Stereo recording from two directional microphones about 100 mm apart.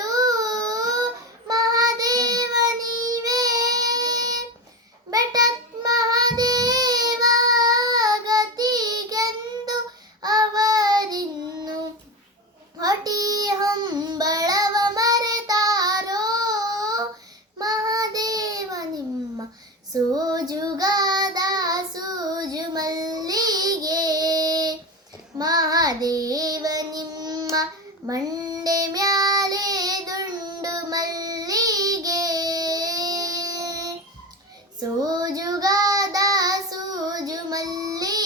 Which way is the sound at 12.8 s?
40° right (ahead or behind).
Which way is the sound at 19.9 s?
40° right (ahead or behind).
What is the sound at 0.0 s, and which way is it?
Child singing, 35° right (ahead or behind).